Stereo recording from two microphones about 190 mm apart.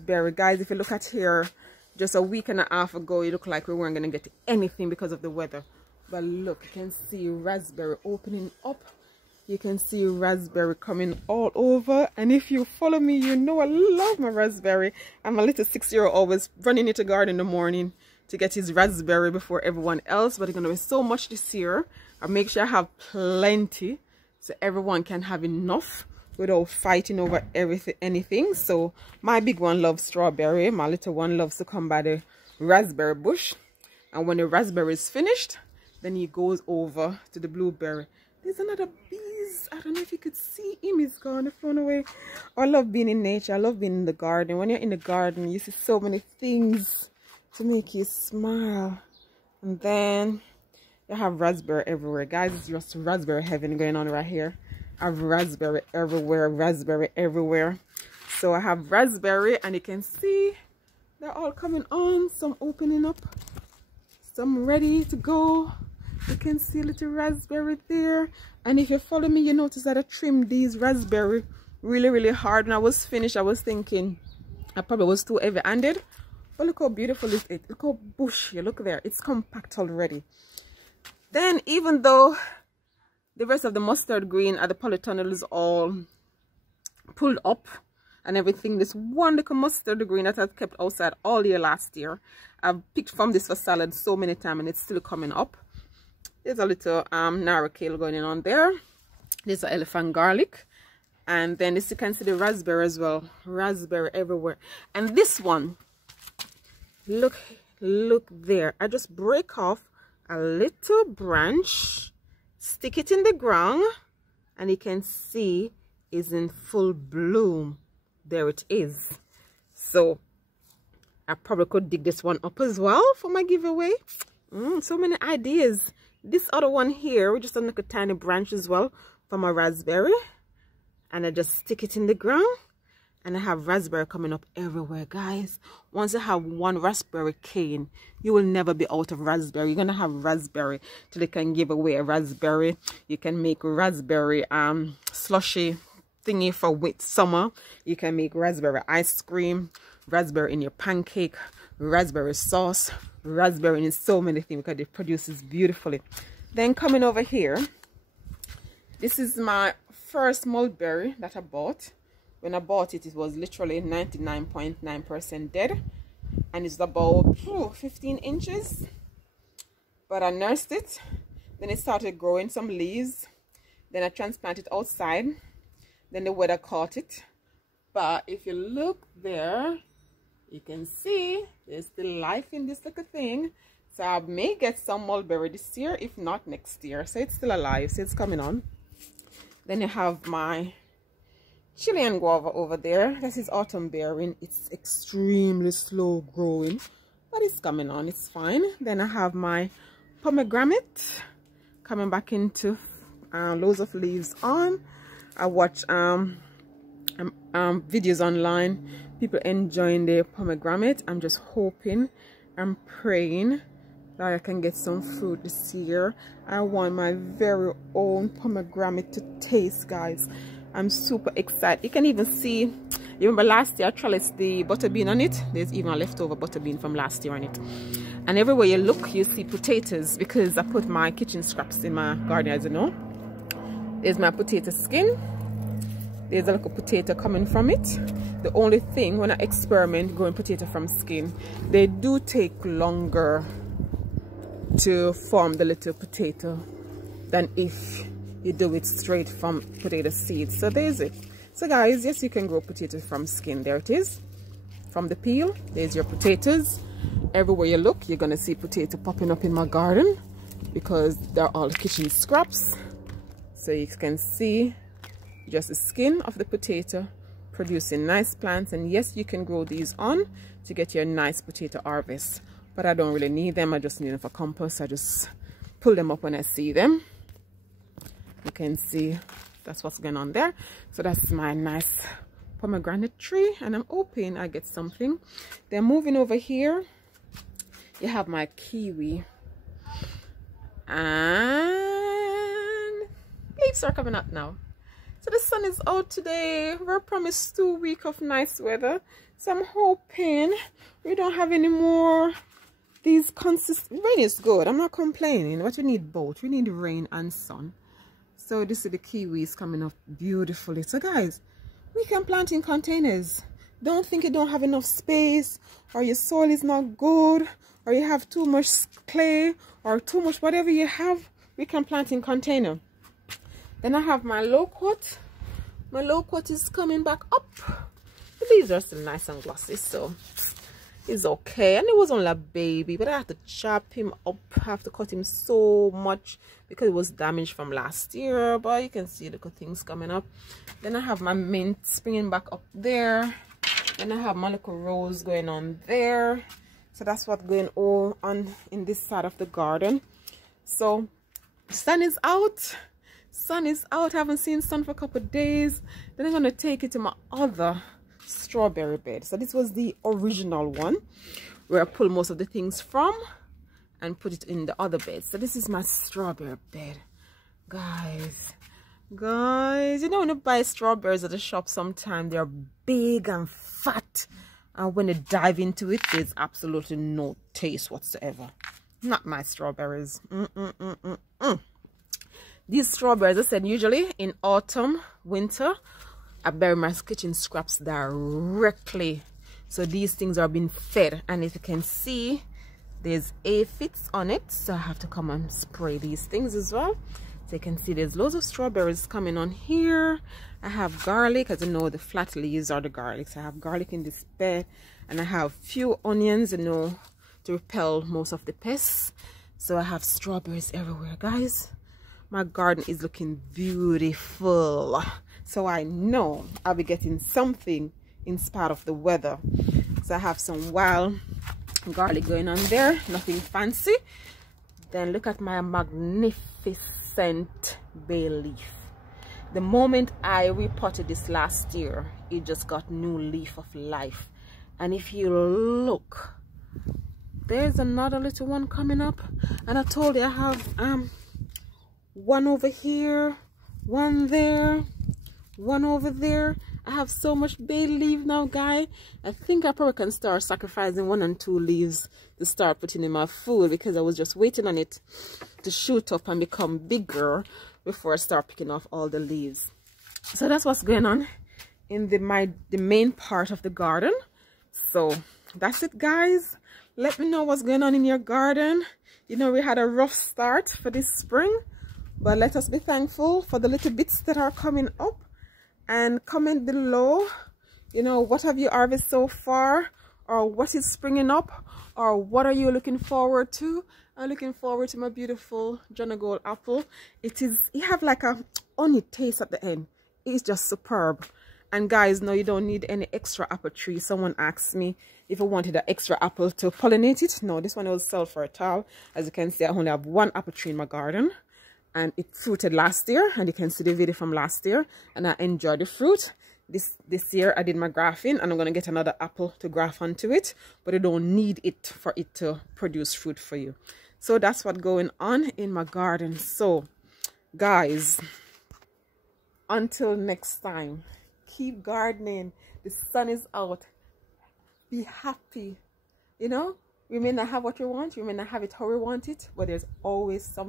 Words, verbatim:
Berry, guys, if you look at here, just a week and a half ago, it looked like we weren't going to get anything because of the weather. But look, you can see raspberry opening up. You can see raspberry coming all over. And if you follow me, you know I love my raspberry. And my little six-year-old always running into the garden in the morning to get his raspberry before everyone else. But it's going to be so much this year. I'll make sure I have plenty so everyone can have enough without fighting over everything, anything. So my big one loves strawberry. My little one loves to come by the raspberry bush. And when the raspberry is finished, then he goes over to the blueberry. There's another bees. I don't know if you could see him. He's gone, he's flown away. I love being in nature. I love being in the garden. When you're in the garden, you see so many things to make you smile. And then you have raspberry everywhere. Guys, it's just raspberry heaven going on right here. I have raspberry everywhere, raspberry everywhere. So I have raspberry, and you can see they're all coming on. Some opening up. Some ready to go. You can see a little raspberry there. And if you follow me, you notice that I trimmed these raspberry really, really hard. When I was finished, I was thinking I probably was too heavy-handed. But look how beautiful is it. Look how bushy. Look there. It's compact already. Then, even though the rest of the mustard green and the polytunnel is all pulled up and everything, this wonderful mustard green that I've kept outside all year last year, I've picked from this for salad so many times and it's still coming up. There's a little um, narrow kale going on there. There's an elephant garlic. And then this, you can see the raspberry as well. Raspberry everywhere. And this one, look, look there. I just break off a little branch, stick it in the ground, and you can see it's in full bloom. There it is. So I probably could dig this one up as well for my giveaway. Mm, so many ideas. This other one here, we just make a tiny branch as well for my raspberry. And I just stick it in the ground. And I have raspberry coming up everywhere, guys. Once you have one raspberry cane, you will never be out of raspberry. You're going to have raspberry till they can give away a raspberry. You can make raspberry um slushy thingy for with summer. You can make raspberry ice cream, raspberry in your pancake, raspberry sauce, raspberry in so many things because it produces beautifully. Then coming over here, this is my first mulberry that I bought. When I bought it, it was literally ninety-nine point nine percent dead, and it's about oh, fifteen inches. But I nursed it, then it started growing some leaves, then I transplanted it outside, then the weather caught it. But if you look there, you can see there's still life in this little thing. So I may get some mulberry this year, if not next year. So it's still alive, so it's coming on. Then you have my Chilean guava over there. This is autumn bearing. It's extremely slow growing, but it's coming on. It's fine. Then I have my pomegranate coming back into uh, loads of leaves on. I watch um, um, um, videos online. People enjoying the pomegranate. I'm just hoping and praying that I can get some fruit this year. I want my very own pomegranate to taste, guys. I'm super excited. You can even see, you remember last year I trellised the butter bean on it. There's even a leftover butter bean from last year on it. And everywhere you look, you see potatoes because I put my kitchen scraps in my garden, as you know. There's my potato skin. There's a little potato coming from it. The only thing, when I experiment growing potato from skin, they do take longer to form the little potato than if you do it straight from potato seeds. So there's it. So guys, yes, you can grow potatoes from skin. There it is. From the peel, there's your potatoes. Everywhere you look, you're gonna see potato popping up in my garden because they're all kitchen scraps. So you can see just the skin of the potato producing nice plants. And yes, you can grow these on to get your nice potato harvest. But I don't really need them. I just need them for compost. I just pull them up when I see them. You can see that's what's going on there. So that's my nice pomegranate tree, and I'm hoping I get something. Then moving over here, you have my kiwi, and leaves are coming up now. So the sun is out today. We're promised two weeks of nice weather, so I'm hoping we don't have any more these consistent. Rain is good, I'm not complaining, but we need both. We need rain and sun. So this is the kiwis coming up beautifully. So guys, we can plant in containers. Don't think you don't have enough space, or your soil is not good, or you have too much clay, or too much whatever you have. We can plant in container. Then I have my loquat. My loquat is coming back up. But these are still nice and glossy, so it's okay. And it was only a baby, but I have to chop him up. I have to cut him so much because it was damaged from last year. But you can see the good things coming up. Then I have my mint springing back up there. Then I have my little rose going on there. So that's what's going on in this side of the garden. So sun is out. Sun is out. I haven't seen sun for a couple of days. Then I'm going to take it to my other strawberry bed. So this was the original one where I pull most of the things from and put it in the other bed. So this is my strawberry bed. Guys, guys, you know when you buy strawberries at the shop, sometimes they're big and fat, and when you dive into it, there's absolutely no taste whatsoever. Not my strawberries. Mm -mm -mm -mm -mm. These strawberries, I said, usually in autumn, winter, I bury my kitchen scraps directly. So these things are being fed, and if you can see, there's aphids on it, so I have to come and spray these things as well. So you can see there's loads of strawberries coming on here. I have garlic, as you know, the flat leaves are the garlic. So I have garlic in this bed, and I have few onions, you know, to repel most of the pests. So I have strawberries everywhere, guys. My garden is looking beautiful. So I know I'll be getting something in spite of the weather. So I have some wild garlic going on there, nothing fancy. Then look at my magnificent bay leaf. The moment I repotted this last year, it just got new leaf of life. And if you look, there's another little one coming up. And I told you I have um one over here, one there, one over there. I have so much bay leaf now, guy. I think I probably can start sacrificing one and two leaves to start putting in my food, because I was just waiting on it to shoot up and become bigger before I start picking off all the leaves. So that's what's going on in the my the main part of the garden. So that's it, guys. Let me know what's going on in your garden. You know, we had a rough start for this spring, but let us be thankful for the little bits that are coming up. And comment below, you know, what have you harvested so far, or what is springing up, or what are you looking forward to? I'm looking forward to my beautiful Jonagold apple. It is, you have like a honey taste at the end. It's just superb. And guys, no, you don't need any extra apple tree. Someone asked me if I wanted an extra apple to pollinate it. No, this one was self-fertile. As you can see, I only have one apple tree in my garden. And it fruited last year, and you can see the video from last year, and I enjoyed the fruit. This this year I did my grafting, and I'm going to get another apple to graft onto it, but you don't need it for it to produce fruit for you. So that's what's going on in my garden. So guys, until next time, keep gardening. The sun is out. Be happy. You know, we may not have what we want, we may not have it how we want it, but there's always something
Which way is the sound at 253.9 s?
15° right (ahead or behind).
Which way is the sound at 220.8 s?
Centre (ahead or behind).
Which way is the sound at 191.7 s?
10° left (ahead or behind).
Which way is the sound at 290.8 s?
Centre (ahead or behind).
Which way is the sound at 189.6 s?
5° left (ahead or behind).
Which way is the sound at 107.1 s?
10° left (ahead or behind).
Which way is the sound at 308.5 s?
15° right (ahead or behind).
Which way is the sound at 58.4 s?
10° left (ahead or behind).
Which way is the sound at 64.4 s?
20° left (ahead or behind).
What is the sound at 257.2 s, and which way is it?
Speech, 30° right (ahead or behind).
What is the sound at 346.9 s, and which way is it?
Speech, 10° right (ahead or behind).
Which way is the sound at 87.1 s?
10° left (ahead or behind).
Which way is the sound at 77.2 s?
20° left (ahead or behind).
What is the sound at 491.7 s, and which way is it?
A woman's voice, centre (ahead or behind).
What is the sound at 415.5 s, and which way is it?
A woman's voice, centre (ahead or behind).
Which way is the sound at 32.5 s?
10° right (ahead or behind).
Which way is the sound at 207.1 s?
5° left (ahead or behind).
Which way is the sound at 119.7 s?
10° left (ahead or behind).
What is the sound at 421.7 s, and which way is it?
A woman's voice, 15° right (ahead or behind).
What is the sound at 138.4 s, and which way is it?
A woman's voice, 5° right (ahead or behind).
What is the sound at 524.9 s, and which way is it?
A woman's voice, 15° left (ahead or behind).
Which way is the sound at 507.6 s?
5° left (ahead or behind).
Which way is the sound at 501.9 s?
15° left (ahead or behind).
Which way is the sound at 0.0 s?
10° left (ahead or behind).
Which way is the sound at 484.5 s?
Centre (ahead or behind).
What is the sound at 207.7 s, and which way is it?
A woman's voice, centre (ahead or behind).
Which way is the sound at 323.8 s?
10° right (ahead or behind).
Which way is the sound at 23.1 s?
5° right (ahead or behind).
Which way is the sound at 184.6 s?
5° left (ahead or behind).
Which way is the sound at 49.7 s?
5° left (ahead or behind).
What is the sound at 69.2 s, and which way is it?
A woman's voice, 25° left (ahead or behind).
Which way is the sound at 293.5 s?
5° left (ahead or behind).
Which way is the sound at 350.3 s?
10° right (ahead or behind).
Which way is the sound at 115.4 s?
10° left (ahead or behind).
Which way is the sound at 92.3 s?
10° left (ahead or behind).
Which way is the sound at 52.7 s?
20° left (ahead or behind).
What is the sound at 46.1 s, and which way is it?
Speech, 30° left (ahead or behind).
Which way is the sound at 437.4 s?
10° left (ahead or behind).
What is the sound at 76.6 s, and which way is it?
Speech, 15° left (ahead or behind).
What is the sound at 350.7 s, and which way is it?
A woman's voice, 10° right (ahead or behind).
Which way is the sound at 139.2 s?
15° left (ahead or behind).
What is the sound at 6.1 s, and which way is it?
A woman's voice, 20° left (ahead or behind).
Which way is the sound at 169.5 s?
Centre (ahead or behind).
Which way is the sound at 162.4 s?
Centre (ahead or behind).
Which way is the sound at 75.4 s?
5° left (ahead or behind).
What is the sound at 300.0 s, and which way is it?
A woman's voice, 5° left (ahead or behind).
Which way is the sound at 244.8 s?
15° right (ahead or behind).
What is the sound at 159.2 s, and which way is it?
A woman's voice, centre (ahead or behind).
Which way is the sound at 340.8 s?
10° right (ahead or behind).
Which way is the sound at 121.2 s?
10° left (ahead or behind).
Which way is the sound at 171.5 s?
Centre (ahead or behind).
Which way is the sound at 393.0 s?
5° left (ahead or behind).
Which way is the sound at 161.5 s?
Centre (ahead or behind).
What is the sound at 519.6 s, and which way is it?
A woman's voice, 10° left (ahead or behind).